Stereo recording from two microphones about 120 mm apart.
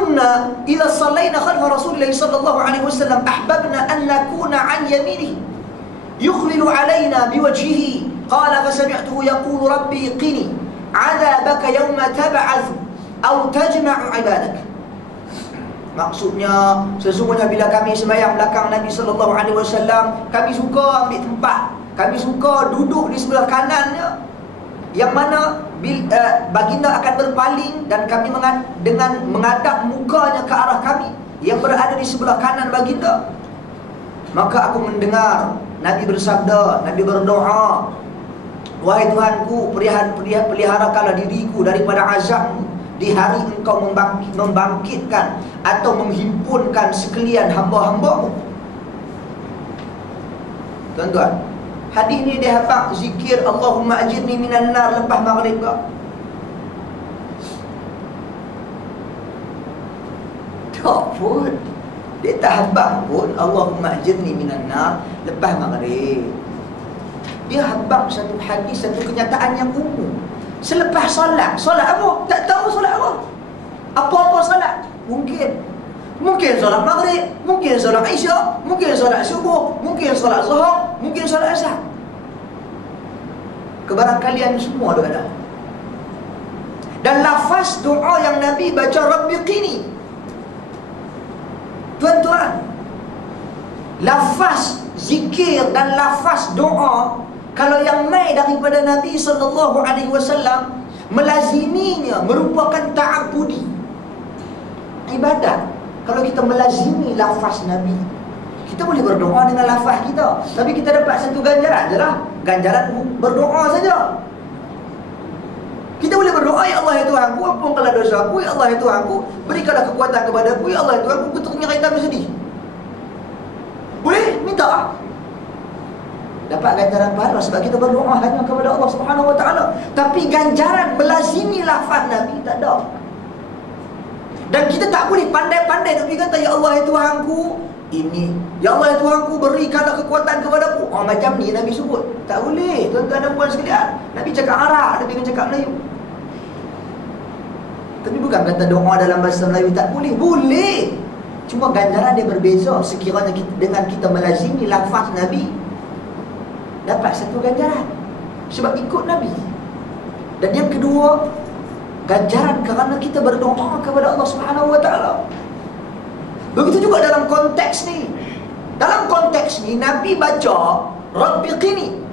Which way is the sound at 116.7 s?
25° left (ahead or behind).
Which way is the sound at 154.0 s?
25° left (ahead or behind).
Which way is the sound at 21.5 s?
25° left (ahead or behind).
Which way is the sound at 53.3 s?
25° left (ahead or behind).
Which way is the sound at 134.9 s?
25° left (ahead or behind).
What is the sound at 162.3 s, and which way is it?
Speech, 25° left (ahead or behind).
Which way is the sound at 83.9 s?
25° left (ahead or behind).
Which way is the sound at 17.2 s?
25° left (ahead or behind).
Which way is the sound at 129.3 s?
20° left (ahead or behind).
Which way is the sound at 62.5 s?
25° left (ahead or behind).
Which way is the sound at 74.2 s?
25° left (ahead or behind).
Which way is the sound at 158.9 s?
25° left (ahead or behind).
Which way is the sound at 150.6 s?
5° right (ahead or behind).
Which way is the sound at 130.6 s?
25° left (ahead or behind).